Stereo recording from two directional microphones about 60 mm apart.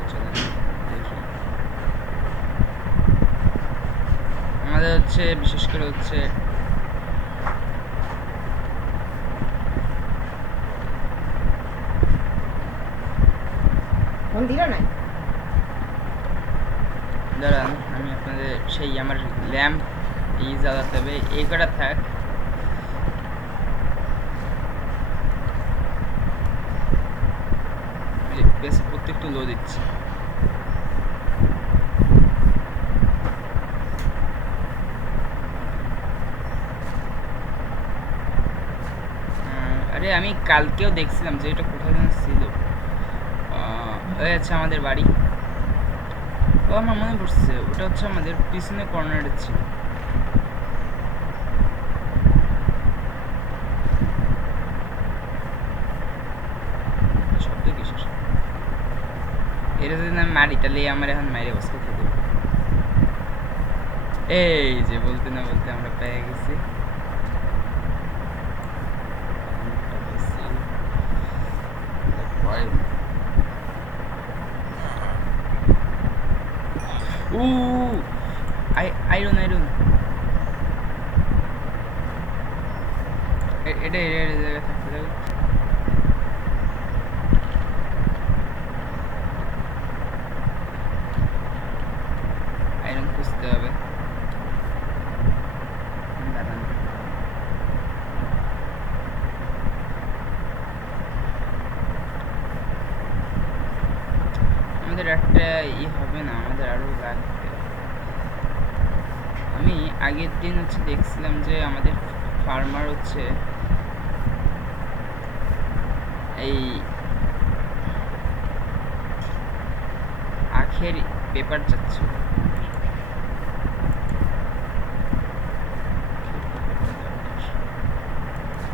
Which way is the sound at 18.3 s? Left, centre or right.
Centre.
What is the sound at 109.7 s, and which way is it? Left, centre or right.
Speech, centre.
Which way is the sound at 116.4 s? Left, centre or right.
Centre.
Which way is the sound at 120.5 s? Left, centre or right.
Centre.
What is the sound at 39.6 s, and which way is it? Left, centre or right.
Vehicle, centre.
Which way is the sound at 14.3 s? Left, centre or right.
Right.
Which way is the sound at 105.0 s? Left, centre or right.
Centre.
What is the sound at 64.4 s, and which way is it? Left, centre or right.
Speech, centre.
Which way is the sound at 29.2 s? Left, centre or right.
Centre.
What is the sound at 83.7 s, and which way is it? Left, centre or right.
Speech, centre.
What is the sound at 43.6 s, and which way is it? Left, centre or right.
Vehicle, centre.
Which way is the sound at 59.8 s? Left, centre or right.
Centre.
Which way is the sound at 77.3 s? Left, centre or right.
Centre.